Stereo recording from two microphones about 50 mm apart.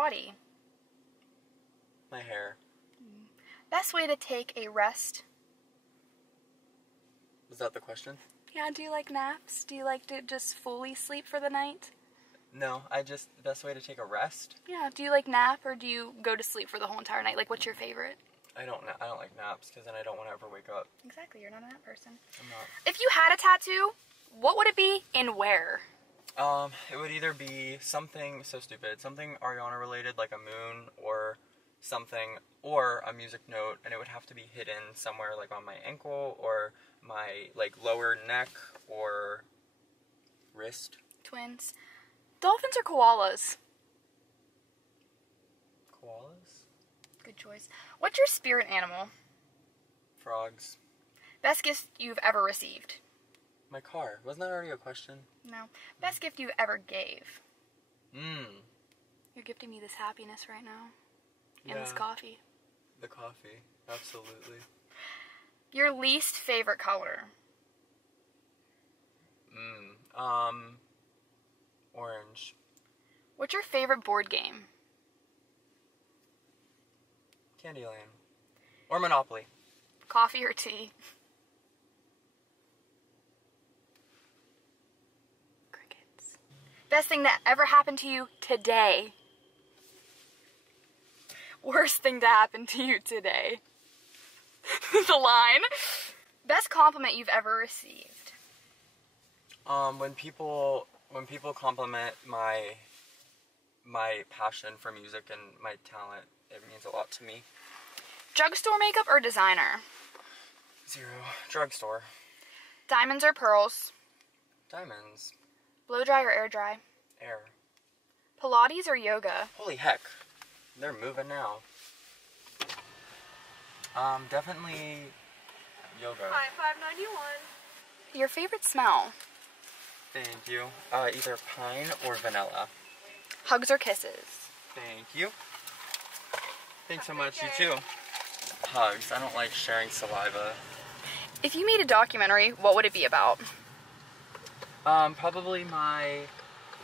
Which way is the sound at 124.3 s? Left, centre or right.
Right.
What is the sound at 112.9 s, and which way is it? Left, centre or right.
Speech, right.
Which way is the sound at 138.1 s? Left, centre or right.
Centre.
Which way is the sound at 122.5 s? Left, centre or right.
Centre.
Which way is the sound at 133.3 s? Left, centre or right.
Centre.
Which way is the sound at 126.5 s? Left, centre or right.
Right.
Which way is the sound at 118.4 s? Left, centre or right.
Right.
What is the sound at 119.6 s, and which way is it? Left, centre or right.
Speech, centre.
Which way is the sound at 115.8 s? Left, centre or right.
Right.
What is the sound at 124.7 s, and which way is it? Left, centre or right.
Speech, centre.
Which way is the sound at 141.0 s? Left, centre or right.
Right.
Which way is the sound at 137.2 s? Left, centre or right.
Right.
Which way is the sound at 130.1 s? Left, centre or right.
Right.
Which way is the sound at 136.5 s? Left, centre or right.
Centre.